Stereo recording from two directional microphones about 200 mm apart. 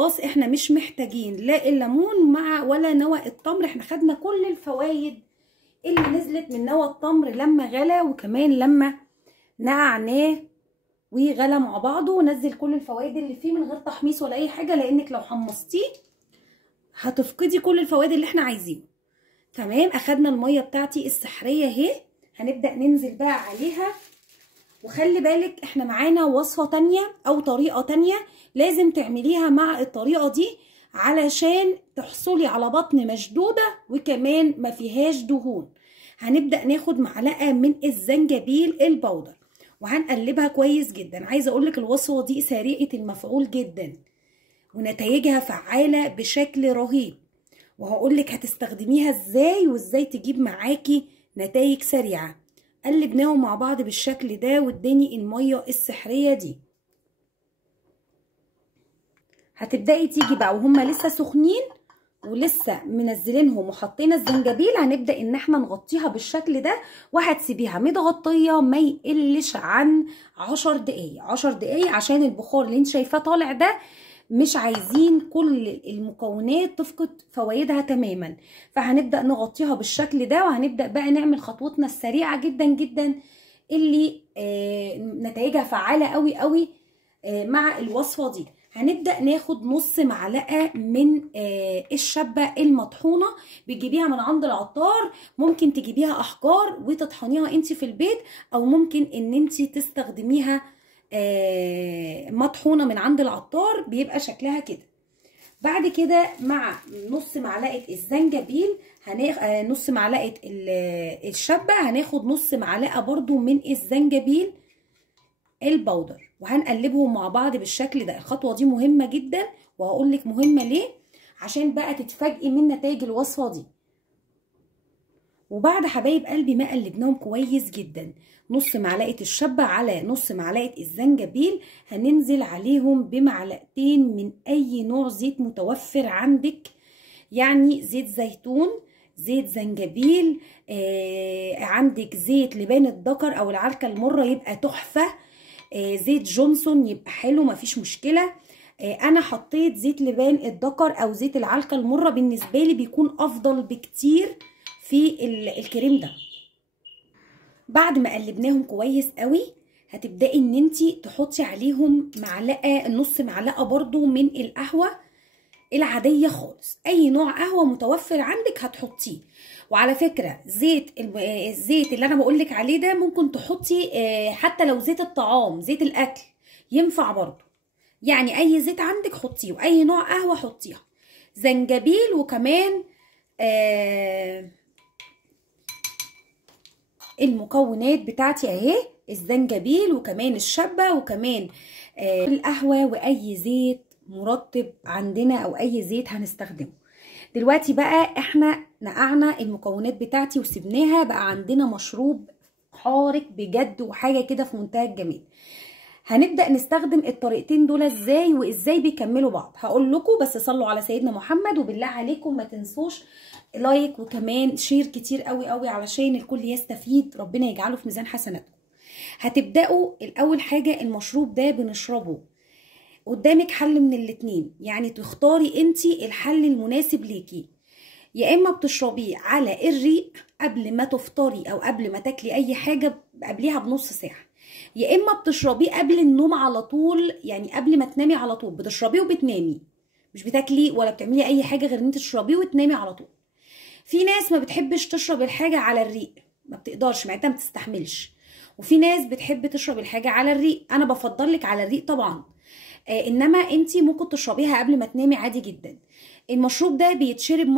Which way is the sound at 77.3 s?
10° right (ahead or behind).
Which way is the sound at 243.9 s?
35° right (ahead or behind).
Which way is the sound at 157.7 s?
25° right (ahead or behind).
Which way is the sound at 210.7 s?
25° right (ahead or behind).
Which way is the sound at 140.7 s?
40° right (ahead or behind).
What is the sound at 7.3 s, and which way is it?
A woman's voice, centre (ahead or behind).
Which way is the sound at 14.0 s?
15° right (ahead or behind).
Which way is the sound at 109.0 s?
40° right (ahead or behind).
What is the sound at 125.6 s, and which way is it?
Speech, 30° right (ahead or behind).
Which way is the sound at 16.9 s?
20° right (ahead or behind).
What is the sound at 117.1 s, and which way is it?
Speech, 35° right (ahead or behind).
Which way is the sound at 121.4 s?
30° right (ahead or behind).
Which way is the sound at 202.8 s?
10° left (ahead or behind).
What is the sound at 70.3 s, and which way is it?
Speech, 25° right (ahead or behind).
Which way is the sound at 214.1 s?
30° right (ahead or behind).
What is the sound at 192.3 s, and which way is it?
A woman's voice, 15° right (ahead or behind).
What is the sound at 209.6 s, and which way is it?
Speech, 30° right (ahead or behind).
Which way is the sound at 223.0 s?
40° right (ahead or behind).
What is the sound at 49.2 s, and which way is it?
A woman's voice, 15° right (ahead or behind).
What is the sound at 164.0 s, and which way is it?
A woman's voice, 40° right (ahead or behind).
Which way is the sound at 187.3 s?
30° right (ahead or behind).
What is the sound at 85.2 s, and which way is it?
A woman's voice, 15° right (ahead or behind).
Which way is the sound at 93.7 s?
35° right (ahead or behind).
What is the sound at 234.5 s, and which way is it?
A woman's voice, 40° right (ahead or behind).